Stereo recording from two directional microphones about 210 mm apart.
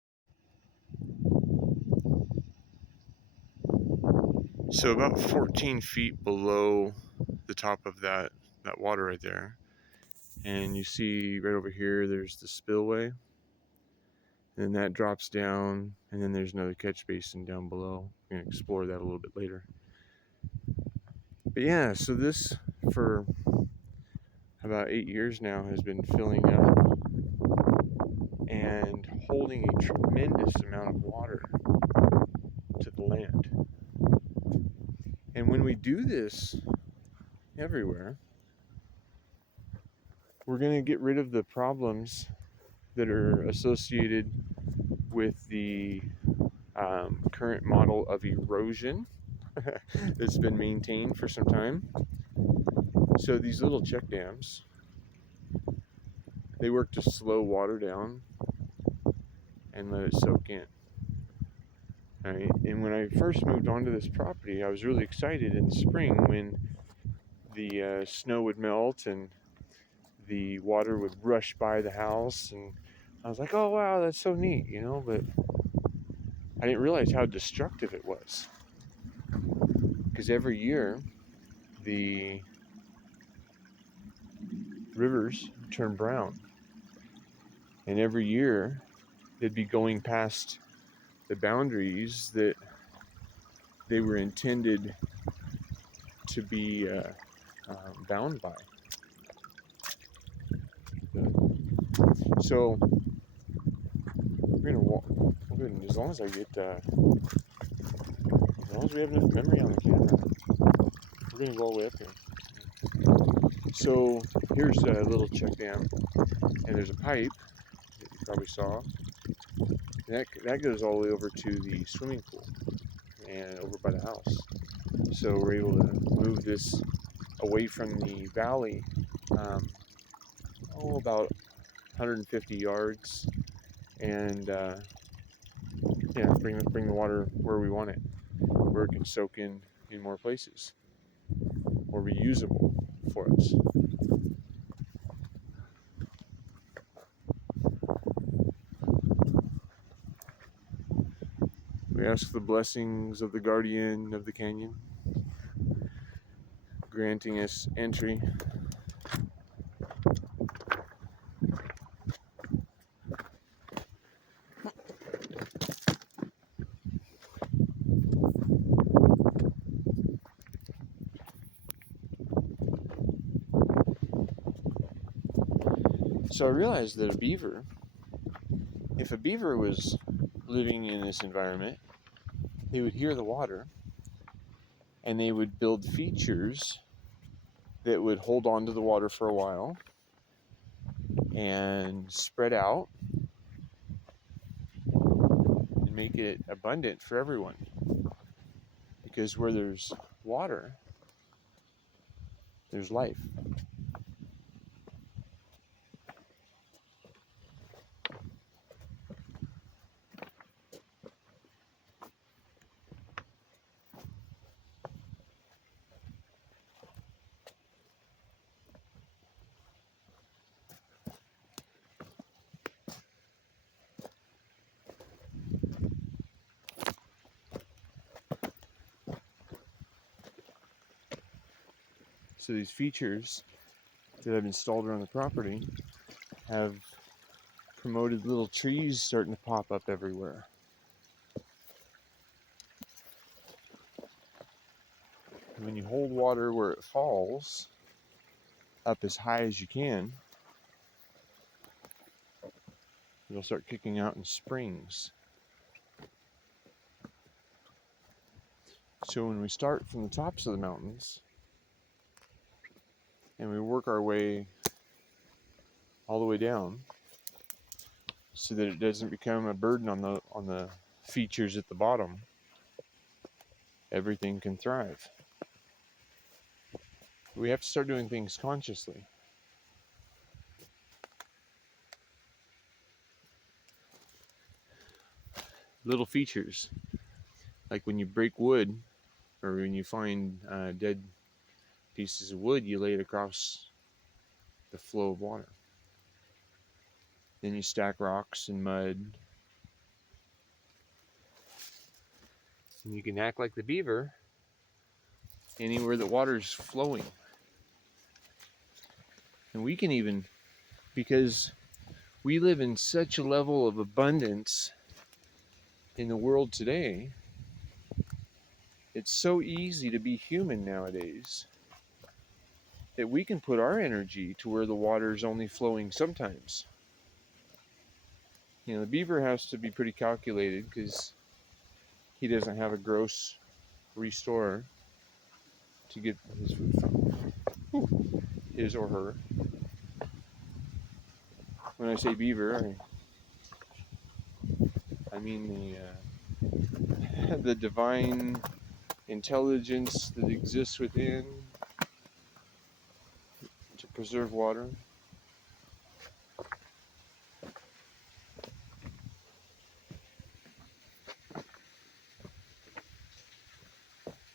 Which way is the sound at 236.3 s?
20° left (ahead or behind).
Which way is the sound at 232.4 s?
10° left (ahead or behind).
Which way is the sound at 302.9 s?
5° left (ahead or behind).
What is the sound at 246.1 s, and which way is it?
Speech, 20° left (ahead or behind).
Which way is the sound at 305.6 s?
5° right (ahead or behind).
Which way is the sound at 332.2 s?
10° right (ahead or behind).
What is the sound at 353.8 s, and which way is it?
Speech, centre (ahead or behind).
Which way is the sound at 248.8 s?
15° left (ahead or behind).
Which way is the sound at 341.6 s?
10° right (ahead or behind).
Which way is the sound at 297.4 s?
Centre (ahead or behind).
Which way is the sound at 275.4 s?
15° right (ahead or behind).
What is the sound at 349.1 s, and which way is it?
Speech, 5° right (ahead or behind).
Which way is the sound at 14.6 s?
15° left (ahead or behind).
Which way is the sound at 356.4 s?
10° right (ahead or behind).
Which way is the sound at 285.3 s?
5° right (ahead or behind).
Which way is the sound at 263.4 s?
5° left (ahead or behind).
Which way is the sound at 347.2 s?
Centre (ahead or behind).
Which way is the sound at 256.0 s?
10° right (ahead or behind).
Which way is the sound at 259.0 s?
Centre (ahead or behind).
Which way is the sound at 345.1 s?
Centre (ahead or behind).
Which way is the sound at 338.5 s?
5° right (ahead or behind).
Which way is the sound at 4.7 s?
5° left (ahead or behind).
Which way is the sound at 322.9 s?
10° right (ahead or behind).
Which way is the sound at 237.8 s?
10° left (ahead or behind).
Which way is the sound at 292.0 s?
5° right (ahead or behind).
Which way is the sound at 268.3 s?
5° left (ahead or behind).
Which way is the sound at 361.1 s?
15° right (ahead or behind).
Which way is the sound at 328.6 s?
5° right (ahead or behind).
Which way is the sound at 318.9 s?
5° left (ahead or behind).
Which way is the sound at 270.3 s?
5° left (ahead or behind).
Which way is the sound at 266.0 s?
5° right (ahead or behind).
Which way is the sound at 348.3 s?
20° right (ahead or behind).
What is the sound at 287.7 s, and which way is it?
Speech, centre (ahead or behind).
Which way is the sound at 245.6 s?
5° left (ahead or behind).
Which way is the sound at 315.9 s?
Centre (ahead or behind).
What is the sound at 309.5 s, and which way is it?
Speech, 5° right (ahead or behind).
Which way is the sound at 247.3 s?
15° left (ahead or behind).